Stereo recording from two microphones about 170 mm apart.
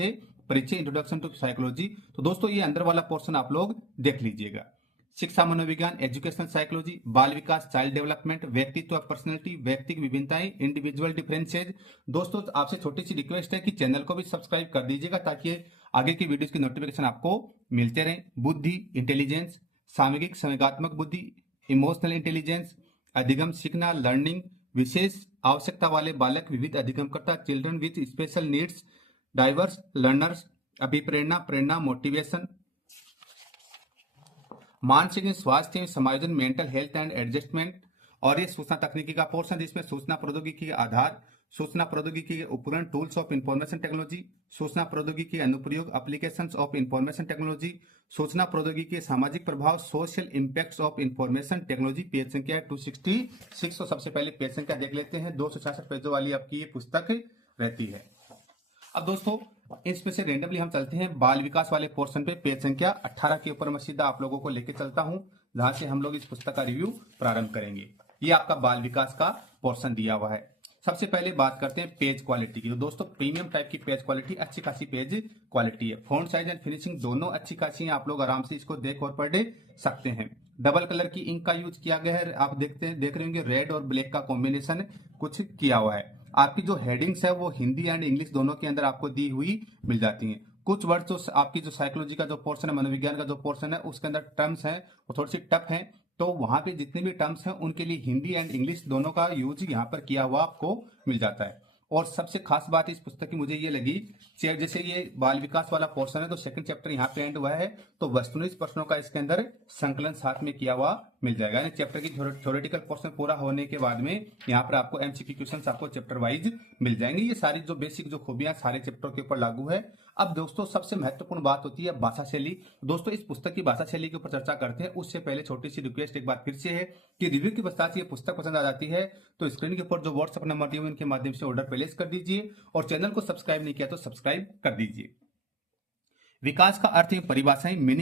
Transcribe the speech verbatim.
परिचय introduction to psychology. तो दोस्तों ये अंदर वाला पोर्शन आप लोग देख लीजिएगा। शिक्षा मनोविज्ञान, एजुकेशनल साइकोलॉजी, बाल विकास, चाइल्ड डेवलपमेंट, व्यक्तित्व पर्सनैलिटी, व्यक्तिगत विभिन्नताएं, इंडिविजुअल डिफरेंसेज। दोस्तों आपसे छोटी सी रिक्वेस्ट है कि चैनल को भी सब्सक्राइब कर दीजिएगा ताकि आगे की वीडियोस की नोटिफिकेशन आपको मिलते रहे। बुद्धि, इंटेलिजेंस, सामूहिक संवेगात्मक बुद्धि, इमोशनल इंटेलिजेंस, अधिगम सीखना, लर्निंग, विशेष आवश्यकता वाले बालक, विविध अधिगमकर्ता, children with special needs, diverse learners, अभिप्रेरणा, Prerna, motivation, मानसिक स्वास्थ्य, समायोजन, मेंटल हेल्थ एंड एडजस्टमेंट। और ये सूचना तकनीकी का पोर्शन जिसमें सूचना प्रौद्योगिकी के आधार, सूचना प्रौद्योगिकी के उपकरण, टूल्स ऑफ इंफॉर्मेशन टेक्नोलॉजी, सूचना प्रौद्योगिकी के अनुप्रयोग, एप्लीकेशंस ऑफ इंफॉर्मेशन टेक्नोलॉजी, सूचना प्रौद्योगिकी के सामाजिक प्रभाव, social impacts of information technology. Page संख्या है दो सौ छियासठ। तो सबसे पहले पेज संख्या देख लेते हैं। दो सौ छियासठ पेजों वाली आपकी ये पुस्तक रहती है। अब दोस्तों इसमें से रेंडमली हम चलते हैं बाल विकास वाले पोर्शन पे। पेज संख्या अठारह के ऊपर मैं सीधा आप लोगों को लेके चलता हूं, जहां से हम लोग इस पुस्तक का रिव्यू प्रारंभ करेंगे। ये आपका बाल विकास का पोर्शन दिया हुआ है। सबसे पहले बात करते हैं पेज क्वालिटी की। तो दोस्तों प्रीमियम टाइप की पेज क्वालिटी, अच्छी खासी पेज क्वालिटी है। फॉन्ट साइज एंड फिनिशिंग दोनों अच्छी खासी है, आप लोग आराम से इसको देख और पढ़ सकते हैं। डबल कलर की इंक का यूज किया गया है, आप देखते हैं देख रहे होंगे रेड और ब्लैक का कॉम्बिनेशन कुछ किया हुआ है। आपकी जो हेडिंग्स है वो हिंदी एंड इंग्लिश दोनों के अंदर आपको दी हुई मिल जाती हैं। कुछ वर्ड जो आपकी जो साइकोलॉजी का जो पोर्शन है, मनोविज्ञान का जो पोर्शन है, उसके अंदर टर्म्स हैं वो थोड़ी सी टफ है, तो वहां पे जितने भी टर्म्स हैं उनके लिए हिंदी एंड इंग्लिश दोनों का यूज यहाँ पर किया हुआ आपको मिल जाता है। और सबसे खास बात इस पुस्तक की मुझे ये लगी, जैसे ये बाल विकास वाला पोर्शन है तो सेकंड चैप्टर यहाँ पे एंड हुआ है, तो वस्तुनिष्ठ प्रश्नों का इसके अंदर संकलन साथ में किया हुआ मिल जाएगा। यानी चैप्टर की थ्योरेटिकल पोर्शन पूरा होने के बाद में यहाँ पर आपको एमसीक्यू क्वेश्चंस आपको चैप्टर वाइज मिल जाएंगे। ये सारी जो बेसिक जो खूबियां सारे चैप्टर के ऊपर लागू है। अब दोस्तों सबसे महत्वपूर्ण बात होती है भाषा शैली। दोस्तों इस पुस्तक की भाषा शैली के ऊपर चर्चा करते हैं, उससे पहले छोटी सी रिक्वेस्ट एक बार फिर से है कि रिव्यू की पश्चात ये पुस्तक पसंद आ जाती है तो स्क्रीन के ऊपर जो व्हाट्सएप नंबर दिए उनके माध्यम से ऑर्डर प्लेस कर दीजिए, और चैनल को सब्सक्राइब नहीं किया तो सब्सक्राइब कर दीजिए। विकास का अर्थ है परिभाषाएं, मीनिंग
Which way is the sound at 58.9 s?
35° right (ahead or behind).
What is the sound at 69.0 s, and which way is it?
A man's voice, 30° right (ahead or behind).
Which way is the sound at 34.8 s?
25° right (ahead or behind).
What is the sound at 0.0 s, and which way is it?
Speech, 35° right (ahead or behind).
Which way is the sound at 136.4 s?
45° right (ahead or behind).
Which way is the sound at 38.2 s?
50° right (ahead or behind).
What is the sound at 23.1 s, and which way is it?
Speech, 40° right (ahead or behind).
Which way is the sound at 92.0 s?
30° right (ahead or behind).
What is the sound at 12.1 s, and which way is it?
Speech, 20° right (ahead or behind).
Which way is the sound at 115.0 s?
35° right (ahead or behind).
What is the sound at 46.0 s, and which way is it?
Speech, 55° right (ahead or behind).